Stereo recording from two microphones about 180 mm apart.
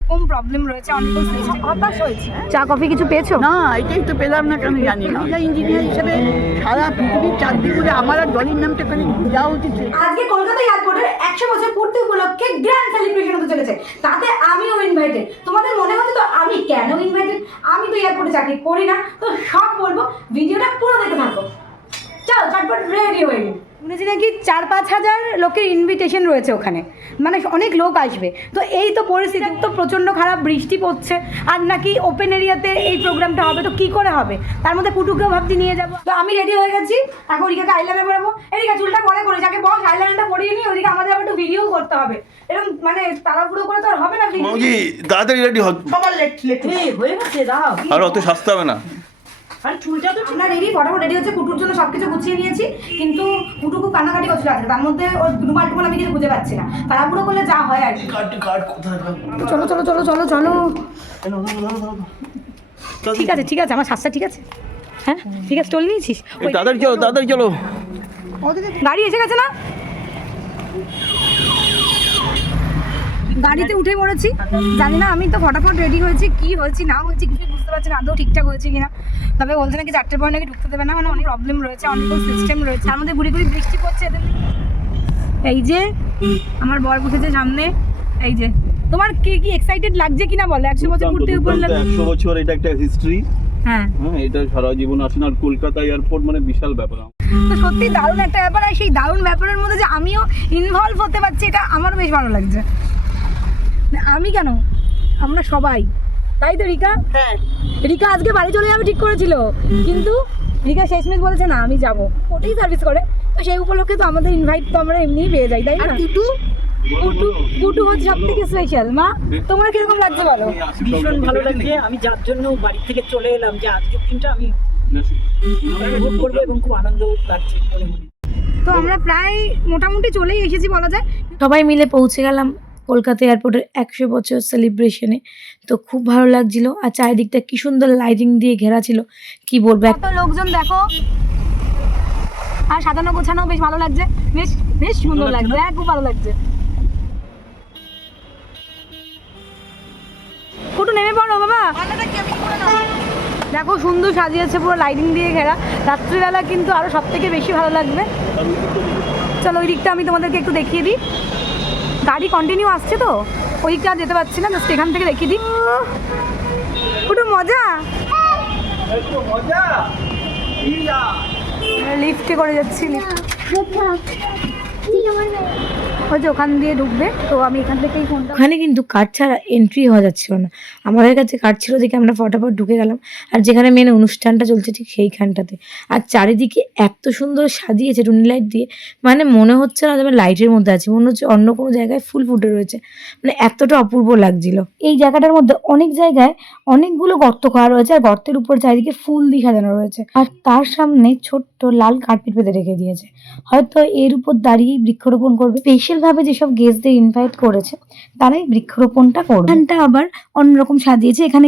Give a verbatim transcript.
কম problem রয়েছে, অনেক হতাশ হয়েছে। চা কফি কিছু পেয়েছো? না, এটাই তো পেলাম না, কেন জানি না। ইঞ্জিনিয়ার হিসেবে সারা পৃথিবীর চারদিক করে আমার আর ডলির নামটা করে যাওয়া উচিত। আজকে কলকাতা এয়ারপোর্টের একশো বছর পূর্তি উপলক্ষে গ্র্যান্ড সেলিব্রেশন হতে চলেছে, তাতে আমিও ইনভাইটেড। তোমাদের মনে হচ্ছে তো আমি কেন ইনভাইটেড? আমি তো এয়ারপোর্টে চাকরি করি না, তো সব বলবো, ভিডিওটা পুরো দেখে থাকো। চল চটপট রেডি হয়ে নি। শুনেছি নাকি চার পাঁচ হাজার লোকের ইনভিটেশন রয়েছে ওখানে, মানে অনেক লোক আসবে। তো এই তো পরিস্থিতি তো প্রচণ্ড খারাপ, বৃষ্টি পড়ছে, আর নাকি ওপেন এরিয়াতে এই প্রোগ্রামটা হবে, তো কী করে হবে? তার মধ্যে পুটুকেও ভাবছি নিয়ে যাবো। তো আমি রেডি হয়ে গেছি, এখন রিকাকে আইলাইনার পরাবো। এদিকে চুলটা পরে করে যাকে বস আইলাইনারটা পরিয়ে নিই, ওদিকে আমাদের আবার একটু ভিডিও করতে হবে। এরকম মানে তাড়াহুড়ো করে তো আর হবে না। তাড়াতাড়ি রেডি হবে, সবার লেট লেট হয়ে গেছে, দাও আর অত সস্তা হবে না। আর চুলটা তো না রেডি, ফটাফট রেডি হচ্ছে। কুটুর জন্য সব কিছু গুছিয়ে নিয়েছি, কিন্তু কুটু খুব কান্নাকাটি করছিল আজকে, তার মধ্যে ওর রুমাল টুমাল আমি কিছু বুঝে পাচ্ছি না। তাড়াহুড়ো করলে যা হয় আর কি। চলো চলো চলো চলো চলো। ঠিক আছে ঠিক আছে, আমার শ্বাসটা ঠিক আছে। হ্যাঁ ঠিক আছে, চলে নিয়েছিস? তাড়াতাড়ি চলো তাড়াতাড়ি চলো, গাড়ি এসে গেছে না? গাড়িতে উঠে পড়েছি। জানি না, আমি তো ফটাফট রেডি হয়েছি, কি হয়েছি না হয়েছি কিছু বুঝতে পারছি না, আদৌ ঠিকঠাক হয়েছে কিনা। তবে বলছে নাকি চারটের পর নাকি ঢুকতে দেবে না, মানে অনেক প্রবলেম রয়েছে, অনেক সিস্টেম রয়েছে। তার মধ্যে ঘুরি ঘুরি বৃষ্টি পড়ছে। এই যে আমার বর বসেছে সামনে, এই যে তোমার কি কি এক্সাইটেড লাগছে কিনা বলো? একশো বছর পূর্তি উপলক্ষে, একশো বছর এটা একটা হিস্ট্রি। হ্যাঁ হ্যাঁ, এটা সারা জীবন আসেন। আর কলকাতা এয়ারপোর্ট মানে বিশাল ব্যাপার, তো সত্যি দারুণ একটা ব্যাপার। আর সেই দারুণ ব্যাপারের মধ্যে যে আমিও ইনভলভ হতে পারছি, এটা আমারও বেশ ভালো লাগছে। আমি কেন, আমরা সবাই, তাই তো রিকা? হ্যাঁ, রিকা আজকে বাড়ি চলে যাবে ঠিক করেছিল, কিন্তু রিকা শেষমেশ বলেছে না আমি যাবো, ওটাই সার্ভিস করে। তো সেই উপলক্ষে তো আমাদের ইনভাইট তো আমরা এমনিই পেয়ে যাই, তাই না? কুটু কুটু কুটু হচ্ছে সব থেকে স্পেশাল। মা তোমার কিরকম লাগছে বলো? ভীষণ ভালো লাগছে। আমি যার জন্য বাড়ি থেকে চলে এলাম, যে আজকের দিনটা আমি উপভোগ করবো এবং খুব আনন্দ লাগছে মনে মনে। তো আমরা প্রায় মোটামুটি চলেই এসেছি বলা যায়। সবাই মিলে পৌঁছে গেলাম কলকাতা এয়ারপোর্টের একশো বছর সেলিব্রেশনে। তো খুব ভালো লাগছিল, আর চারিদিকটা কি সুন্দর লাইটিং দিয়ে ঘেরা ছিল, কি বলবো। একটা লোকজন দেখো, আর সাজানো গোছানো বেশ ভালো লাগছে, বেশ বেশ সুন্দর লাগছে, হ্যাঁ খুব ভালো লাগছে। কুটু নেমে পড়ো বাবা। দেখো সুন্দর সাজিয়েছে, পুরো লাইটিং দিয়ে ঘেরা। রাত্রিবেলা কিন্তু আরো সব থেকে বেশি ভালো লাগবে। চলো ওই দিকটা আমি তোমাদেরকে একটু দেখিয়ে দিই। গাড়ি কন্টিনিউ আসছে তো ওই দিকটা যেতে পারছি না, জাস্ট এখান থেকে দেখিয়ে দিই। একটু মজা, লিফটে করে যাচ্ছি। ওই যে ওখান দিয়ে ঢুকবে, তো আমি এখান থেকেই ফোনটা। ওখানে কিন্তু কার্ড ছাড়া এন্ট্রি হওয়া যাচ্ছিল না, আমাদের কাছে কার্ড ছিল দেখে আমরা ফটাফট ঢুকে গেলাম। আর যেখানে মেন অনুষ্ঠানটা চলছে ঠিক সেইখানটাতে, আর চারিদিকে এত সুন্দর সাজিয়েছে টুনি লাইট দিয়ে, মানে মনে হচ্ছে না তবে লাইটের মধ্যে আছে, মনে হচ্ছে অন্য কোনো জায়গায় ফুল ফুটে রয়েছে, মানে এতটা অপূর্ব লাগছিল। এই জায়গাটার মধ্যে অনেক জায়গায় অনেকগুলো গর্ত করা রয়েছে, আর গর্তের উপর চারিদিকে ফুল দিয়ে সাজানো রয়েছে, আর তার সামনে ছোট্ট লাল কার্পেট পেতে রেখে দিয়েছে। হয়তো এর উপর দাঁড়িয়েই বৃক্ষরোপণ করবে। স্পেশাল ভাবে যেসব গেস্টদের ইনভাইট করেছে তারাই বৃক্ষরোপণটা করবে। এখানটা আবার অন্যরকম সাজিয়েছে, এখানে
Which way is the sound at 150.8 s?
10° left (ahead or behind).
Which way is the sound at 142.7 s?
Centre (ahead or behind).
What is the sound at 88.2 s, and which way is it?
Vehicle, 15° left (ahead or behind).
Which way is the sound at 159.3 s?
10° left (ahead or behind).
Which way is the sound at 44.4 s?
5° right (ahead or behind).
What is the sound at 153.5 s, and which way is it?
Speech, 10° left (ahead or behind).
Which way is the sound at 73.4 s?
25° left (ahead or behind).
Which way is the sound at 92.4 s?
20° right (ahead or behind).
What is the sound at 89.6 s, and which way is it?
Speech, 5° left (ahead or behind).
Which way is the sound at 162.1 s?
5° left (ahead or behind).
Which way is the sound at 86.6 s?
20° left (ahead or behind).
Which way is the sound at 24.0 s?
15° left (ahead or behind).